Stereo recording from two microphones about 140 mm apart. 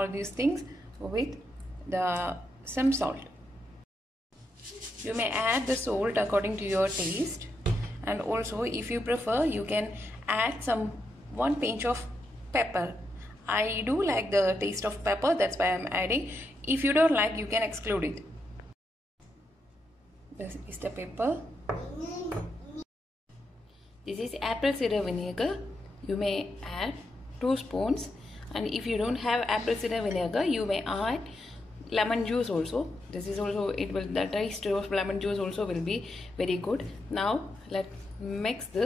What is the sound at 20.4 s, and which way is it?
A woman's voice, 15° right (ahead or behind).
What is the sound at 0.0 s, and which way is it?
A woman's voice, 20° right (ahead or behind).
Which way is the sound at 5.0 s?
10° right (ahead or behind).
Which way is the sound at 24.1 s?
Centre (ahead or behind).